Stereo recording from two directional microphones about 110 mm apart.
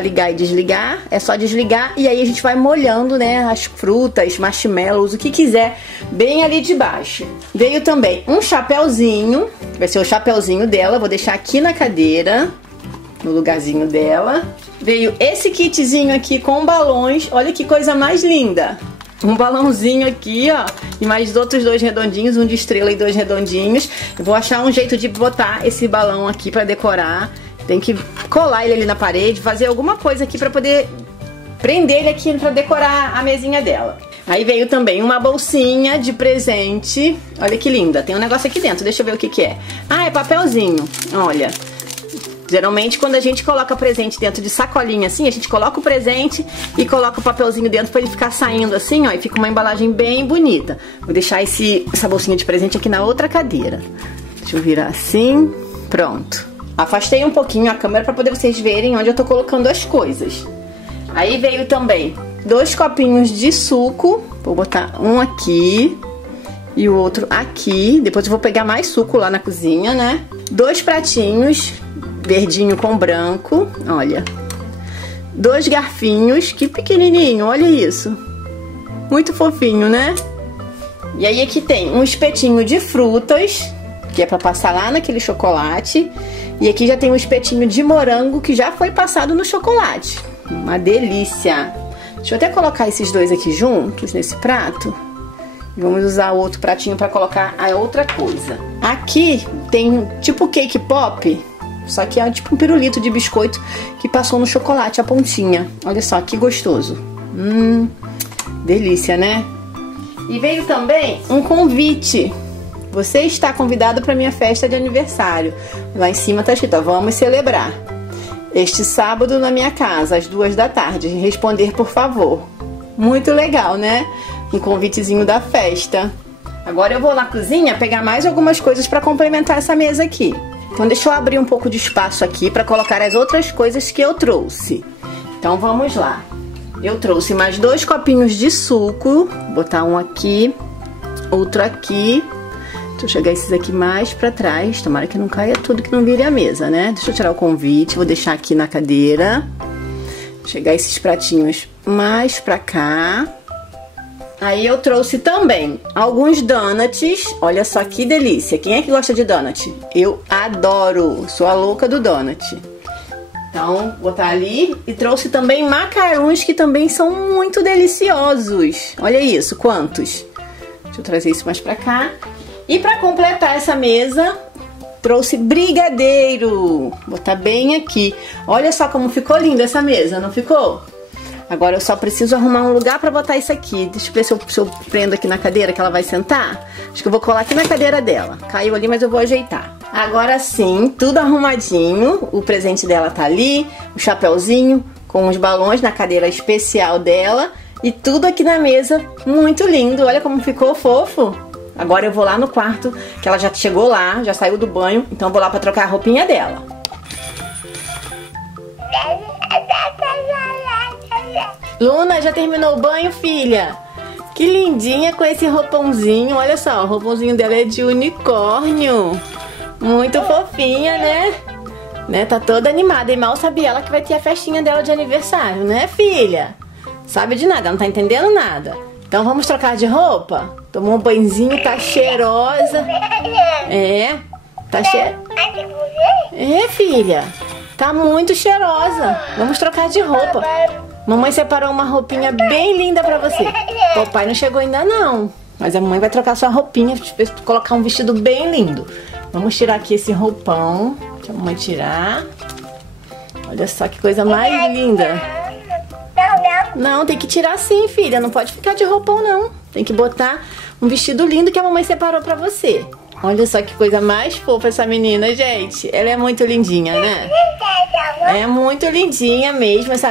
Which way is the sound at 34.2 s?
35° left (ahead or behind).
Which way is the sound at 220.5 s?
35° right (ahead or behind).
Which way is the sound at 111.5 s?
35° left (ahead or behind).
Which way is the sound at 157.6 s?
25° left (ahead or behind).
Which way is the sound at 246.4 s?
30° right (ahead or behind).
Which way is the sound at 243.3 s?
Centre (ahead or behind).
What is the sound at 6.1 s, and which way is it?
A woman's voice, 40° left (ahead or behind).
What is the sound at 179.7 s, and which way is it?
Speech, 30° left (ahead or behind).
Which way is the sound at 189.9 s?
35° left (ahead or behind).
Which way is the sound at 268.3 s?
40° right (ahead or behind).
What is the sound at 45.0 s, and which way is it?
Speech, 35° left (ahead or behind).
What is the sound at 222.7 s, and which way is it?
A woman's voice, 50° right (ahead or behind).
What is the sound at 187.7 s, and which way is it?
A woman's voice, 30° left (ahead or behind).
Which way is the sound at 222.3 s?
35° right (ahead or behind).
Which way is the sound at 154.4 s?
35° left (ahead or behind).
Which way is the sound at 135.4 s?
40° left (ahead or behind).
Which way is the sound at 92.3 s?
35° left (ahead or behind).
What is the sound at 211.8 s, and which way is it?
A woman's voice, 40° right (ahead or behind).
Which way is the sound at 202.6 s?
20° left (ahead or behind).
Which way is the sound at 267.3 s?
Centre (ahead or behind).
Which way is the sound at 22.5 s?
35° left (ahead or behind).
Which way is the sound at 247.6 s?
35° right (ahead or behind).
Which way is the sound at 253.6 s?
40° right (ahead or behind).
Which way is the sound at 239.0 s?
Centre (ahead or behind).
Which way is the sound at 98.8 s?
40° left (ahead or behind).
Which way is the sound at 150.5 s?
25° left (ahead or behind).